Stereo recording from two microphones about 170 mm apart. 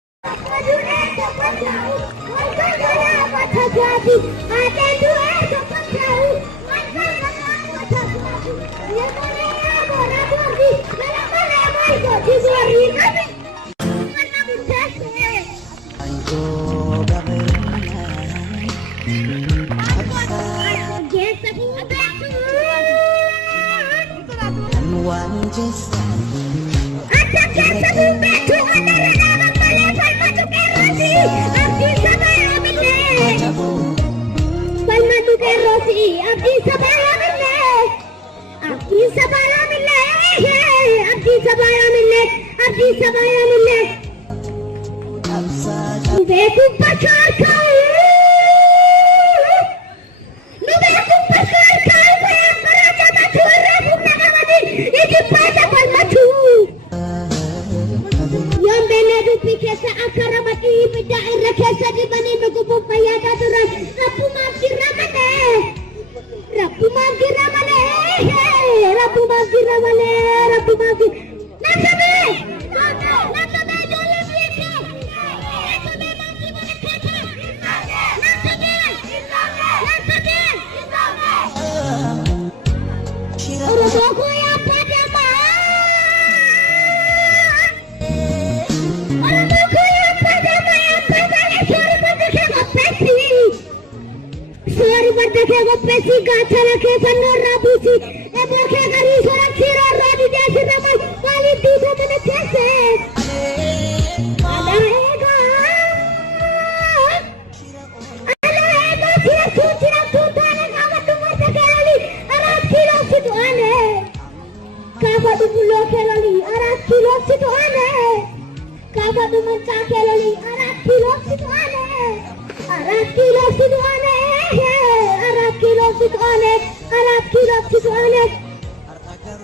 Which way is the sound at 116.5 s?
40° right (ahead or behind).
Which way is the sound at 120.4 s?
40° right (ahead or behind).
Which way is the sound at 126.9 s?
40° right (ahead or behind).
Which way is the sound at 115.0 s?
35° right (ahead or behind).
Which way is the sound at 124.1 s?
50° right (ahead or behind).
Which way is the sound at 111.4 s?
45° right (ahead or behind).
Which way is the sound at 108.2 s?
45° right (ahead or behind).